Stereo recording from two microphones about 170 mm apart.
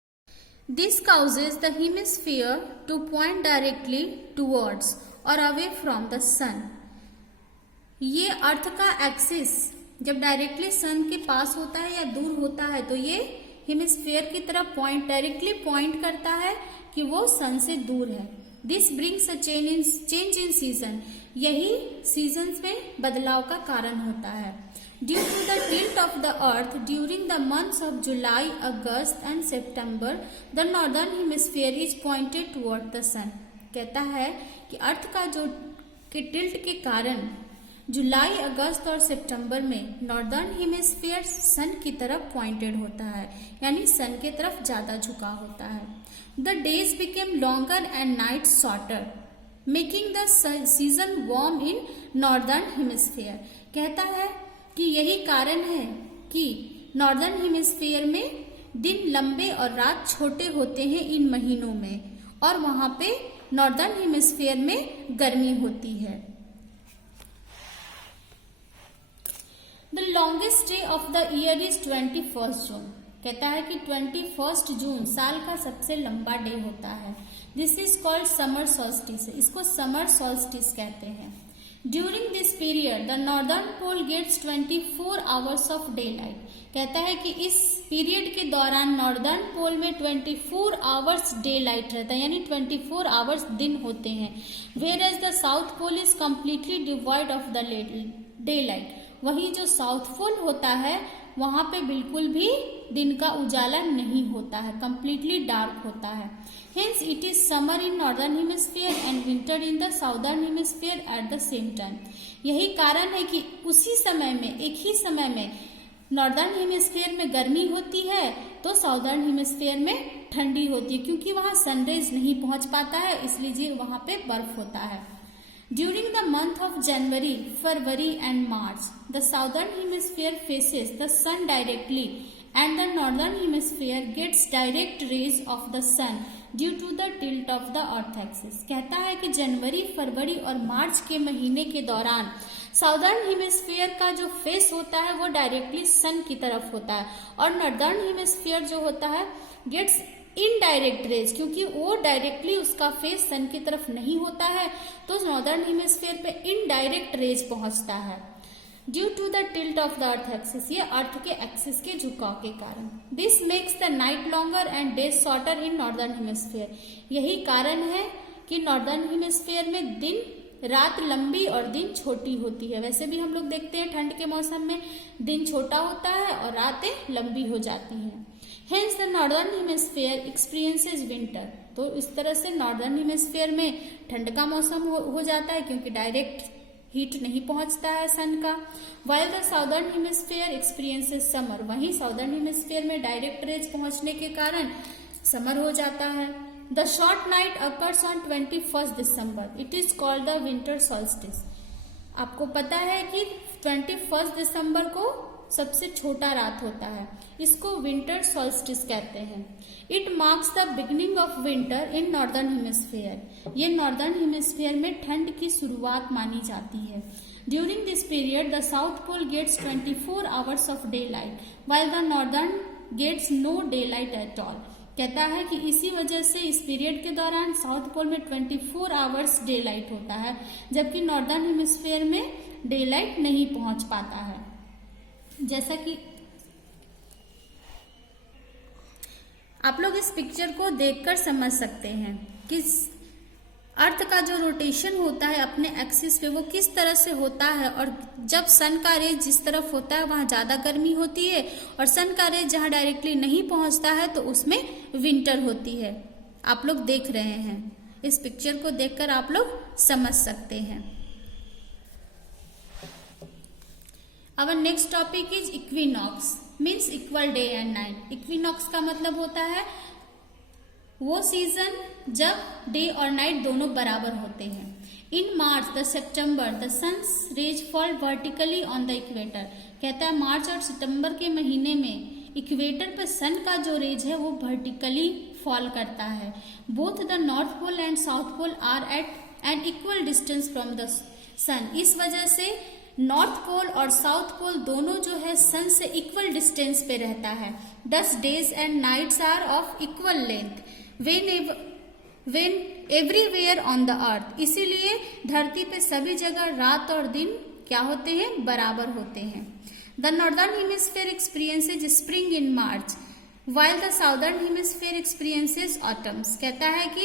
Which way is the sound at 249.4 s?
60° right (ahead or behind).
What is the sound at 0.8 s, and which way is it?
A woman's voice, 65° right (ahead or behind).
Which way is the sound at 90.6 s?
40° right (ahead or behind).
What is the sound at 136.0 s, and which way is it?
A woman's voice, 40° right (ahead or behind).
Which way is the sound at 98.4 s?
40° right (ahead or behind).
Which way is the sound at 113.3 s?
40° right (ahead or behind).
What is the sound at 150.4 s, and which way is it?
A woman's voice, 40° right (ahead or behind).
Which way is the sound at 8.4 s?
65° right (ahead or behind).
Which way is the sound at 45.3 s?
50° right (ahead or behind).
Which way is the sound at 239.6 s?
65° right (ahead or behind).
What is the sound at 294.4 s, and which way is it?
A woman's voice, 50° right (ahead or behind).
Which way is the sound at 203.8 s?
45° right (ahead or behind).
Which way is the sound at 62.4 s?
50° right (ahead or behind).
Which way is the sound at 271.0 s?
45° right (ahead or behind).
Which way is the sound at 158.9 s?
35° right (ahead or behind).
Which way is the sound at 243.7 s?
65° right (ahead or behind).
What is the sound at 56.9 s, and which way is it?
A woman's voice, 50° right (ahead or behind).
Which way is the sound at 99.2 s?
45° right (ahead or behind).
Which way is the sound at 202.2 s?
45° right (ahead or behind).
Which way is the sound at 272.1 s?
45° right (ahead or behind).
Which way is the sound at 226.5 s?
40° right (ahead or behind).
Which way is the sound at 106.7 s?
40° right (ahead or behind).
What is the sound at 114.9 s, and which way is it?
A woman's voice, 40° right (ahead or behind).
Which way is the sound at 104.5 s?
40° right (ahead or behind).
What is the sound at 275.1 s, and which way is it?
A woman's voice, 45° right (ahead or behind).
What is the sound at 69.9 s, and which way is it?
A woman's voice, 40° right (ahead or behind).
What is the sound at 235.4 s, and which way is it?
A woman's voice, 35° right (ahead or behind).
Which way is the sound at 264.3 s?
50° right (ahead or behind).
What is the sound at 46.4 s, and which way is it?
A woman's voice, 55° right (ahead or behind).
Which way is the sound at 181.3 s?
40° right (ahead or behind).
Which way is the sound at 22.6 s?
55° right (ahead or behind).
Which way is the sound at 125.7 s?
40° right (ahead or behind).